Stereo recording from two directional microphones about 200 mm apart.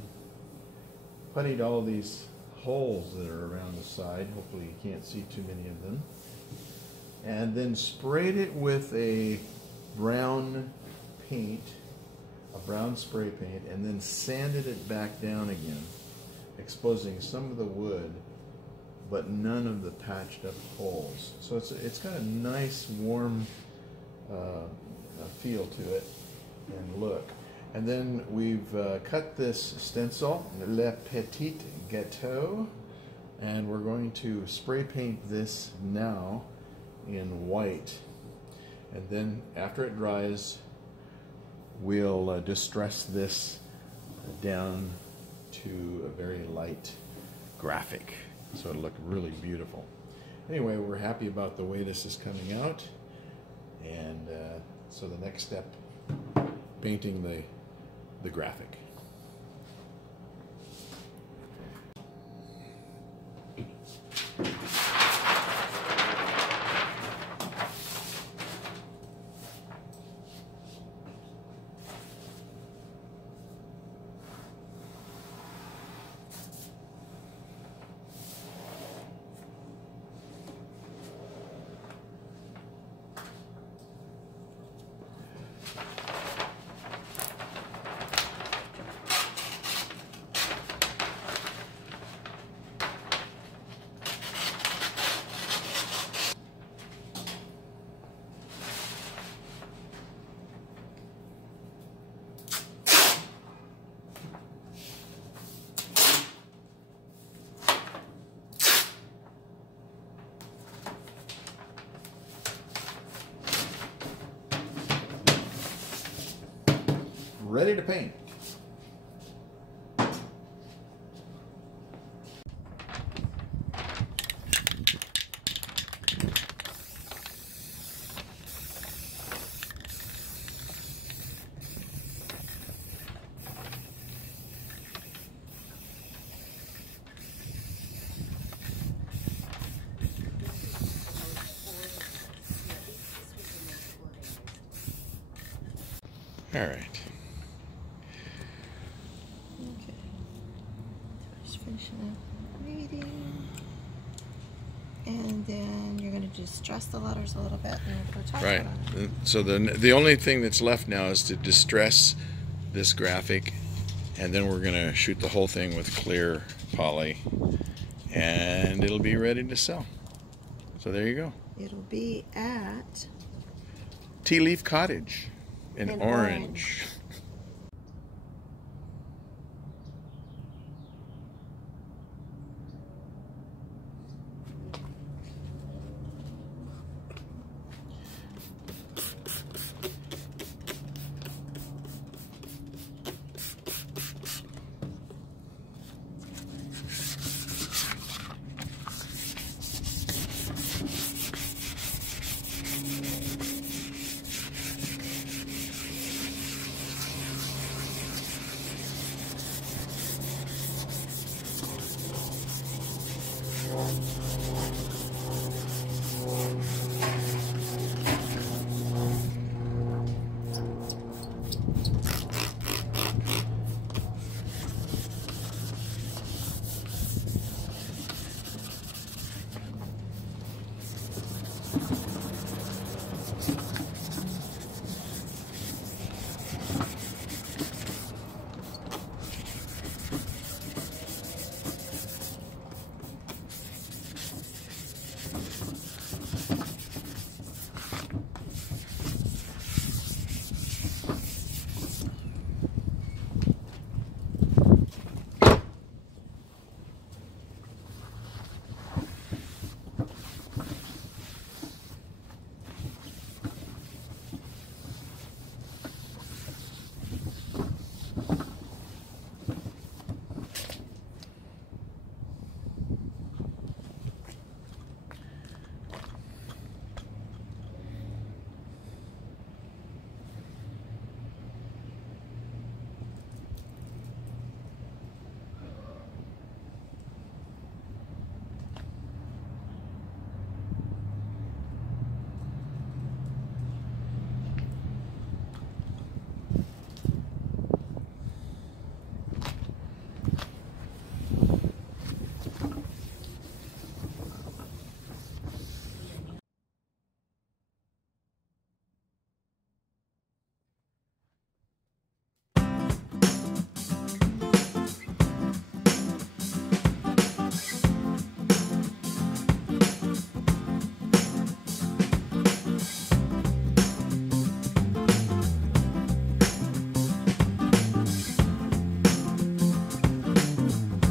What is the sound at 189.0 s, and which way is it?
Beatboxing, 10° right (ahead or behind).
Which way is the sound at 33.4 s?
20° right (ahead or behind).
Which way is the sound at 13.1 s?
10° right (ahead or behind).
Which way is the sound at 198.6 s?
15° left (ahead or behind).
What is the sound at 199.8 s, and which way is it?
Rub, 5° left (ahead or behind).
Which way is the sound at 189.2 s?
10° right (ahead or behind).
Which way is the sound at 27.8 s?
15° right (ahead or behind).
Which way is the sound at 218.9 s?
5° right (ahead or behind).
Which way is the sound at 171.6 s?
45° right (ahead or behind).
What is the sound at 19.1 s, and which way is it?
Speech, 15° right (ahead or behind).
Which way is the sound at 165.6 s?
Centre (ahead or behind).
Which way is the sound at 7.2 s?
15° right (ahead or behind).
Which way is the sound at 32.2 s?
15° right (ahead or behind).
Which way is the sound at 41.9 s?
10° right (ahead or behind).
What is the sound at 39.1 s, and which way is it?
Speech, 25° right (ahead or behind).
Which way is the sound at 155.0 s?
30° right (ahead or behind).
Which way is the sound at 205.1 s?
Centre (ahead or behind).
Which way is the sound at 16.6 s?
15° right (ahead or behind).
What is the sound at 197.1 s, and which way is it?
Rub, centre (ahead or behind).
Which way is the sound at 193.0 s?
10° right (ahead or behind).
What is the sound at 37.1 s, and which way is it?
Speech, 25° right (ahead or behind).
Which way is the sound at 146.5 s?
5° right (ahead or behind).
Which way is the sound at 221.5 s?
Centre (ahead or behind).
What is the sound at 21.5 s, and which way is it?
Speech, 15° right (ahead or behind).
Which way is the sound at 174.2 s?
10° right (ahead or behind).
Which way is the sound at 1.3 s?
10° right (ahead or behind).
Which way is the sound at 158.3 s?
Centre (ahead or behind).